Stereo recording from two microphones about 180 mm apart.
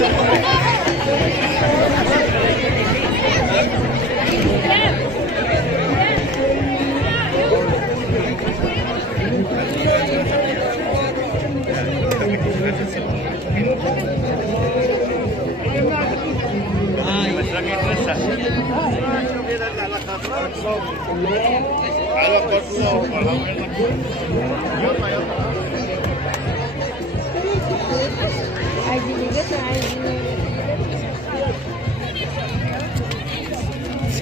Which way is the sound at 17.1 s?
Centre (ahead or behind).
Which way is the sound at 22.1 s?
75° right (ahead or behind).